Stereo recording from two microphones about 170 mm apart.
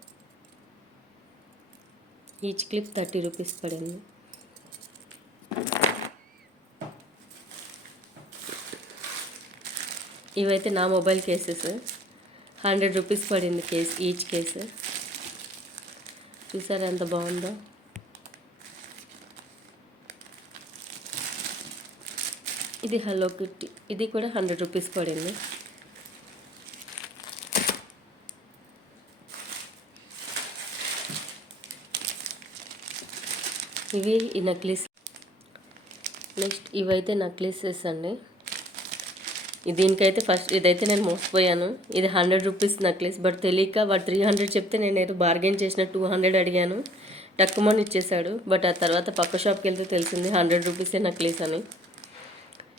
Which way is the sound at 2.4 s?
40° right (ahead or behind).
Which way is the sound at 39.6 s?
35° right (ahead or behind).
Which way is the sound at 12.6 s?
40° right (ahead or behind).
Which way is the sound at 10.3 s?
35° right (ahead or behind).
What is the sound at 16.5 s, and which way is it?
Speech, 35° right (ahead or behind).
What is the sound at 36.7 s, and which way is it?
Speech, 30° right (ahead or behind).